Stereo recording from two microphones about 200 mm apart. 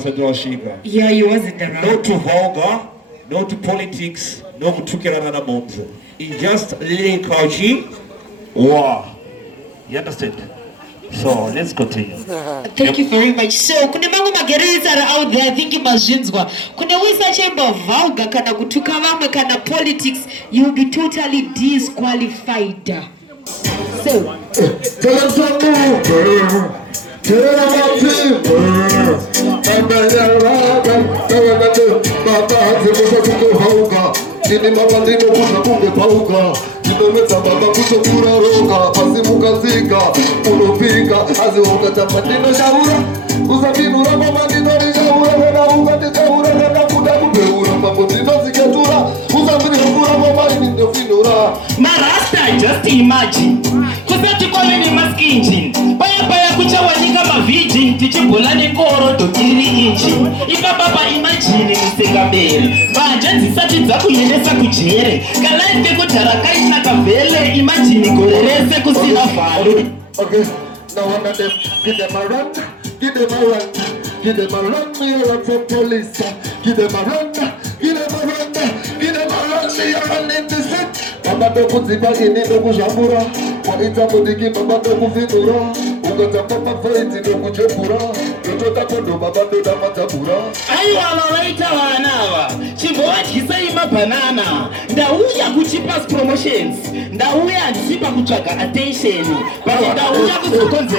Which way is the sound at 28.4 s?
45° right (ahead or behind).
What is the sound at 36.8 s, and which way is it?
Music, 45° right (ahead or behind).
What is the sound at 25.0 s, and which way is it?
Music, 45° right (ahead or behind).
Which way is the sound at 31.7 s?
50° right (ahead or behind).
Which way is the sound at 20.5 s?
40° right (ahead or behind).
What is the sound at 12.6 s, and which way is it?
Speech, 25° right (ahead or behind).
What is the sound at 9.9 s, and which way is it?
Speech, 15° right (ahead or behind).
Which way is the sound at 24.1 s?
25° right (ahead or behind).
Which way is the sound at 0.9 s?
75° right (ahead or behind).